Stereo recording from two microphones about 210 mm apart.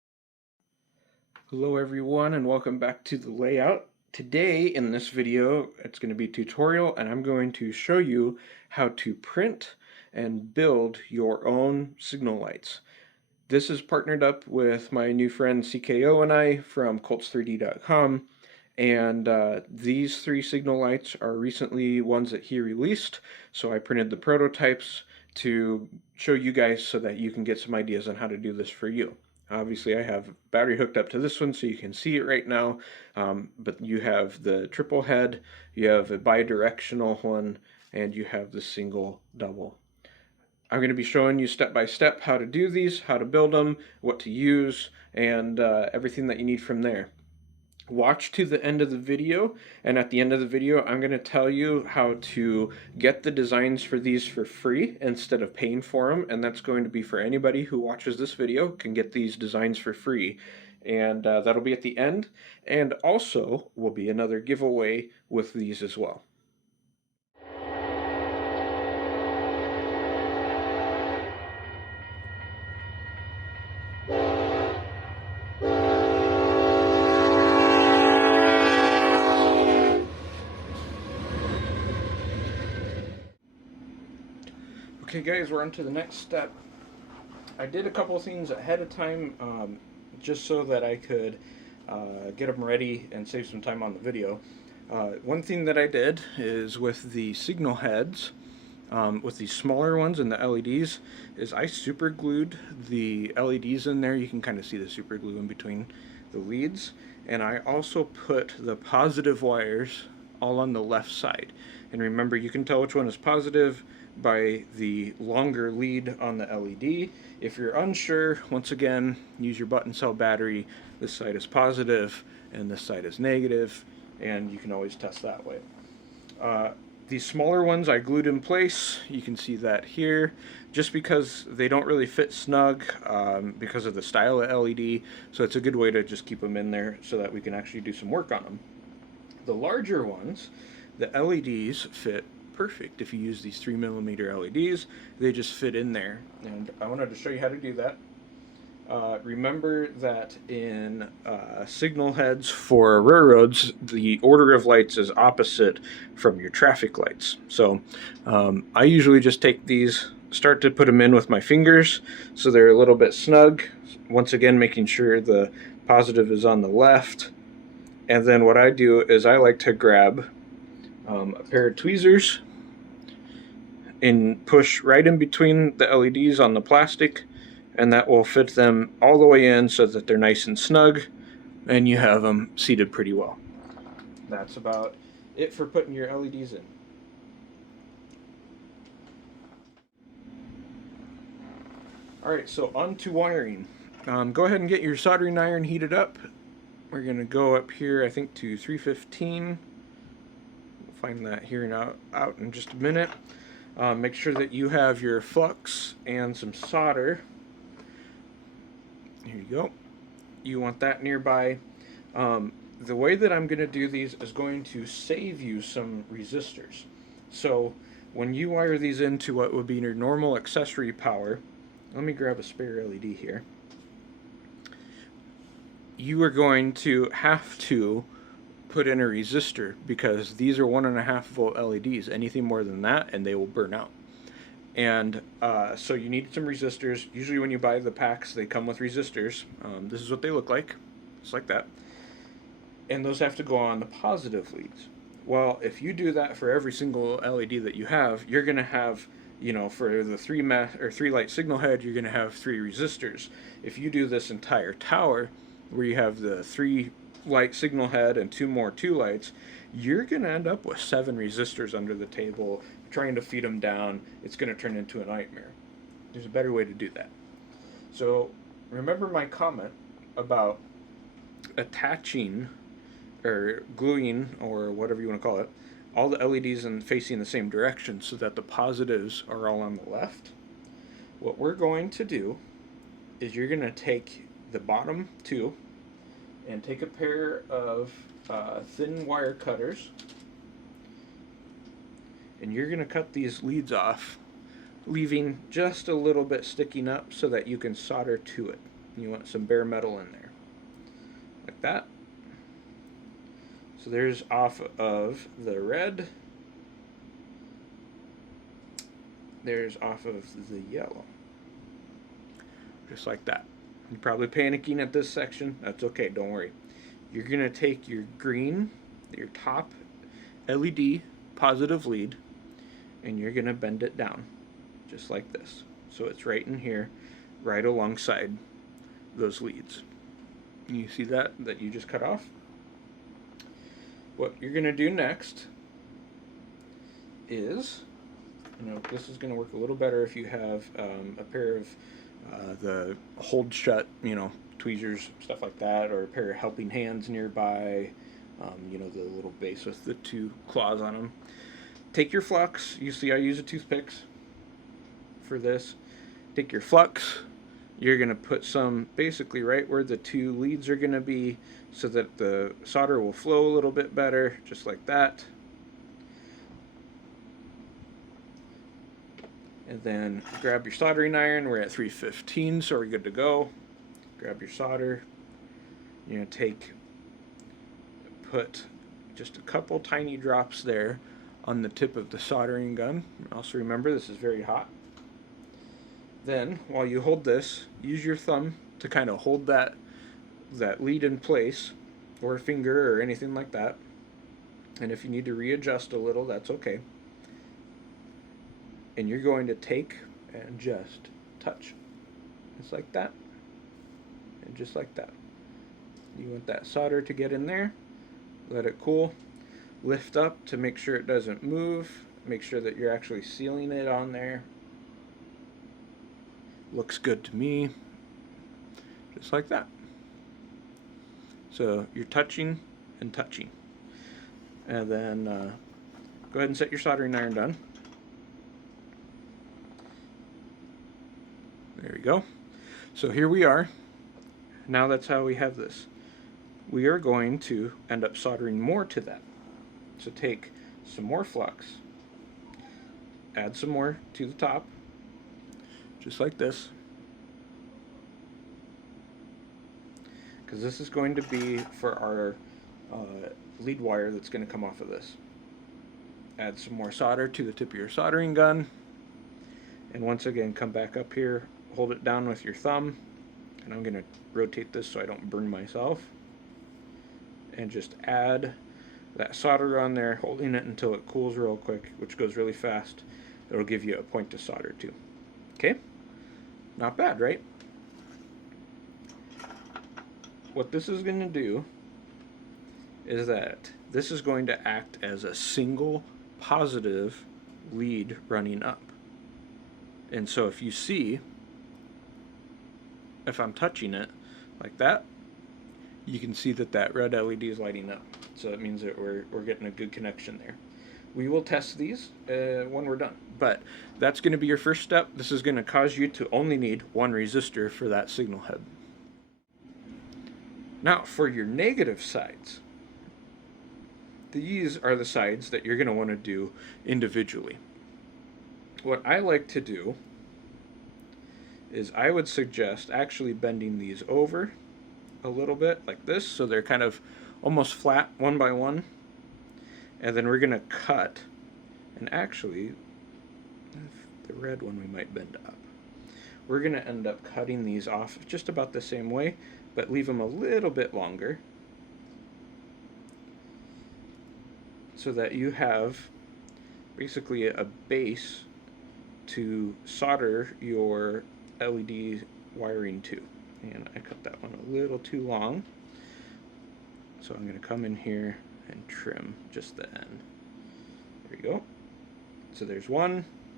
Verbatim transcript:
Hello everyone and welcome back to the layout. Today in this video it's going to be a tutorial and I'm going to show you how to print and build your own signal lights. This is partnered up with my new friend C K O and I from Colts three D dot com, and uh, these three signal lights are recently ones that he released, so I printed the prototypes to show you guys so that you can get some ideas on how to do this for you. Obviously I have battery hooked up to this one so you can see it right now, um, but you have the triple head, you have a bi-directional one, and you have the single double. I'm going to be showing you step by step how to do these, how to build them, what to use, and uh, everything that you need from there. Watch to the end of the video, and at the end of the video I'm going to tell you how to get the designs for these for free instead of paying for them, and that's going to be for anybody who watches this video can get these designs for free, and uh, that'll be at the end, and also will be another giveaway with these as well. Okay guys, we're on to the next step. I did a couple of things ahead of time um, just so that I could uh, get them ready and save some time on the video. Uh, one thing that I did is with the signal heads, um, with these smaller ones and the L E Ds, is I super glued the L E Ds in there. You can kind of see the super glue in between the leads, and I also put the positive wires all on the left side. And remember, you can tell which one is positive by the longer lead on the L E D. If you're unsure, once again, use your button cell battery. This side is positive and this side is negative, and you can always test that way. Uh, these smaller ones I glued in place. You can see that here, just because they don't really fit snug um, because of the style of L E D, so it's a good way to just keep them in there so that we can actually do some work on them. The larger ones, the L E Ds fit perfect. If you use these three millimeter L E Ds, they just fit in there, and I wanted to show you how to do that. Uh, remember that in uh, signal heads for railroads, the order of lights is opposite from your traffic lights. So um, I usually just take these, start to put them in with my fingers so they're a little bit snug, once again making sure the positive is on the left. And then what I do is I like to grab um, a pair of tweezers and push right in between the L E Ds on the plastic, and that will fit them all the way in so that they're nice and snug and you have them seated pretty well. That's about it for putting your L E Ds in. Alright, so on to wiring. Um, go ahead and get your soldering iron heated up. We're going to go up here, I think, to three fifteen. We'll find that here and out, out in just a minute. Um, make sure that you have your flux and some solder. Here you go. You want that nearby. Um, the way that I'm going to do these is going to save you some resistors. So when you wire these into what would be your normal accessory power, let me grab a spare L E D here. You are going to have to put in a resistor because these are one and a half volt L E Ds. Anything more than that and they will burn out. And uh, so you need some resistors. Usually when you buy the packs, they come with resistors. Um, this is what they look like, just like that. And those have to go on the positive leads. Well, if you do that for every single L E D that you have, you're going to have, you know, for the three ma or three light signal head, you're going to have three resistors. If you do this entire tower, where you have the three light signal head and two more two lights, you're going to end up with seven resistors under the table. Trying to feed them down, it's going to turn into a nightmare. There's a better way to do that. So remember my comment about attaching or gluing, or whatever you want to call it, all the L E Ds and facing the same direction so that the positives are all on the left. What we're going to do is you're going to take the bottom two and take a pair of uh, thin wire cutters, and you're going to cut these leads off, leaving just a little bit sticking up so that you can solder to it. You want some bare metal in there, like that. So there's off of the red, there's off of the yellow, just like that. You're probably panicking at this section. That's okay, don't worry. You're going to take your green, your top L E D positive lead, and you're going to bend it down, just like this. So it's right in here, right alongside those leads. You see that, that you just cut off? What you're going to do next is, you know, this is going to work a little better if you have um, a pair of uh, the hold shut, you know, tweezers, stuff like that, or a pair of helping hands nearby, um, you know, the little base with the two claws on them. Take your flux. You see I use a toothpicks for this. Take your flux. You're going to put some basically right where the two leads are going to be so that the solder will flow a little bit better, just like that. And then grab your soldering iron. We're at three fifteen, so we're good to go. Grab your solder. You're going to take, put just a couple tiny drops there on the tip of the soldering gun. Also remember, this is very hot. Then, while you hold this, use your thumb to kind of hold that that lead in place, or a finger or anything like that. And if you need to readjust a little, that's okay. And you're going to take and just touch. Just like that. And just like that. You want that solder to get in there. Let it cool. Lift up to make sure it doesn't move. Make sure that you're actually sealing it on there. Looks good to me. Just like that. So you're touching and touching. And then uh, go ahead and set your soldering iron down. There we go. So here we are. Now that's how we have this. We are going to end up soldering more to that. So take some more flux, add some more to the top, just like this, because this is going to be for our uh, lead wire that's going to come off of this. Add some more solder to the tip of your soldering gun, and once again come back up here, hold it down with your thumb, and I'm going to rotate this so I don't burn myself, and just add that solder on there, holding it until it cools real quick, which goes really fast. It'll give you a point to solder to. Okay? Not bad, right? What this is going to do is that this is going to act as a single positive lead running up. And so if you see, if I'm touching it like that, you can see that that red L E D is lighting up. So it means that we're, we're getting a good connection there. We will test these uh, when we're done. But that's going to be your first step. This is going to cause you to only need one resistor for that signal head. Now for your negative sides. These are the sides that you're going to want to do individually. What I like to do is I would suggest actually bending these over a little bit like this, so they're kind of almost flat one by one, and then we're going to cut, and actually the red one we might bend up. We're going to end up cutting these off just about the same way, but leave them a little bit longer so that you have basically a base to solder your L E D wiring to. And I cut that one a little too long, so I'm going to come in here and trim just the end. There we go. So there's one,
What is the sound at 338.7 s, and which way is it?
Speech, 45° right (ahead or behind).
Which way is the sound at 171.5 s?
50° right (ahead or behind).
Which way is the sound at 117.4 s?
50° right (ahead or behind).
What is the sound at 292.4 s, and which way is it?
Speech, 50° right (ahead or behind).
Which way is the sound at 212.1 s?
50° right (ahead or behind).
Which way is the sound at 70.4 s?
20° left (ahead or behind).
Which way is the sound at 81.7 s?
55° right (ahead or behind).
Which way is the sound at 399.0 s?
50° right (ahead or behind).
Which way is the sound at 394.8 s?
50° right (ahead or behind).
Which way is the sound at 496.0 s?
65° right (ahead or behind).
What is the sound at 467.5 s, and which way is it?
Speech, 50° right (ahead or behind).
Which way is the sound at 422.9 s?
55° right (ahead or behind).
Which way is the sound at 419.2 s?
65° right (ahead or behind).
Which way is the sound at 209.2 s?
65° right (ahead or behind).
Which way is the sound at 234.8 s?
60° right (ahead or behind).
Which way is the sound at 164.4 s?
55° right (ahead or behind).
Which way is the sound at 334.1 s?
50° right (ahead or behind).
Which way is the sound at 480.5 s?
45° right (ahead or behind).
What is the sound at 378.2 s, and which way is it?
Speech, 50° right (ahead or behind).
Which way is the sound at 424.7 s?
50° right (ahead or behind).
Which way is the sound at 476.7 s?
55° right (ahead or behind).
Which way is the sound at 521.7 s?
50° right (ahead or behind).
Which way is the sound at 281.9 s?
50° right (ahead or behind).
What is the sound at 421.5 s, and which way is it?
Speech, 65° right (ahead or behind).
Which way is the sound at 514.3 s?
50° right (ahead or behind).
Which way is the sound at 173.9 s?
55° right (ahead or behind).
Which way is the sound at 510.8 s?
60° right (ahead or behind).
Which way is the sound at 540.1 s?
50° right (ahead or behind).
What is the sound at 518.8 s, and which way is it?
Speech, 55° right (ahead or behind).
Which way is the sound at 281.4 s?
50° right (ahead or behind).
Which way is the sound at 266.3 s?
55° right (ahead or behind).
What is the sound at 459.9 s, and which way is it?
Speech, 50° right (ahead or behind).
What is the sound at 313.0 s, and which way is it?
A man's voice, 60° right (ahead or behind).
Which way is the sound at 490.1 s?
55° right (ahead or behind).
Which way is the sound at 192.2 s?
45° right (ahead or behind).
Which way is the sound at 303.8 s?
50° right (ahead or behind).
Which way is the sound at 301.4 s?
50° right (ahead or behind).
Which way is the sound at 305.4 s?
50° right (ahead or behind).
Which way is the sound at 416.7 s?
55° right (ahead or behind).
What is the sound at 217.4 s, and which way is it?
Speech, 55° right (ahead or behind).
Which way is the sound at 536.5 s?
50° right (ahead or behind).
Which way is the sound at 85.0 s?
55° right (ahead or behind).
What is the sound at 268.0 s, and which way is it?
Speech, 40° right (ahead or behind).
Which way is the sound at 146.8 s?
45° right (ahead or behind).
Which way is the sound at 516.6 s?
65° right (ahead or behind).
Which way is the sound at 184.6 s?
40° right (ahead or behind).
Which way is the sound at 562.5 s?
50° right (ahead or behind).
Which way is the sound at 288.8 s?
40° right (ahead or behind).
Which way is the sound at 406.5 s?
45° right (ahead or behind).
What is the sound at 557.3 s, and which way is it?
Speech, 50° right (ahead or behind).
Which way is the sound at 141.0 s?
55° right (ahead or behind).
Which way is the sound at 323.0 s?
50° right (ahead or behind).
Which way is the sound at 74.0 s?
20° left (ahead or behind).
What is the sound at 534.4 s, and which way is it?
Speech, 55° right (ahead or behind).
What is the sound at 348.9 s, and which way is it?
Speech, 45° right (ahead or behind).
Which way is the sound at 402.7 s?
50° right (ahead or behind).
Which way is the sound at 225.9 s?
60° right (ahead or behind).